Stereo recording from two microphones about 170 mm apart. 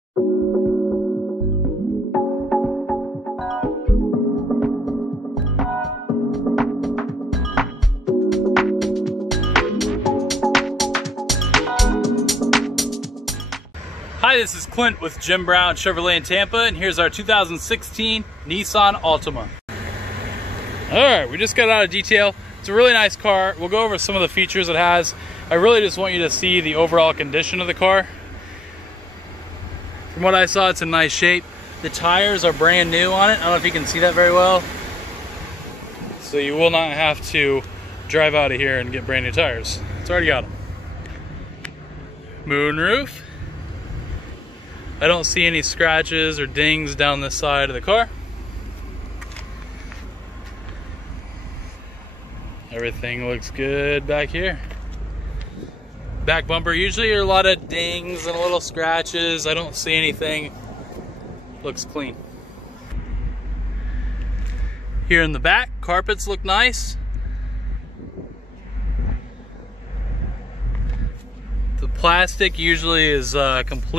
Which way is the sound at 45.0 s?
5° right (ahead or behind).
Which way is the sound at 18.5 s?
Centre (ahead or behind).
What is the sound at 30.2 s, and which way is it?
Speech, 5° right (ahead or behind).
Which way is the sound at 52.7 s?
Centre (ahead or behind).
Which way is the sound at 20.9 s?
Centre (ahead or behind).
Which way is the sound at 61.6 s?
5° right (ahead or behind).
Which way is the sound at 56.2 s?
Centre (ahead or behind).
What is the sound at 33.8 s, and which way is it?
Speech, 20° left (ahead or behind).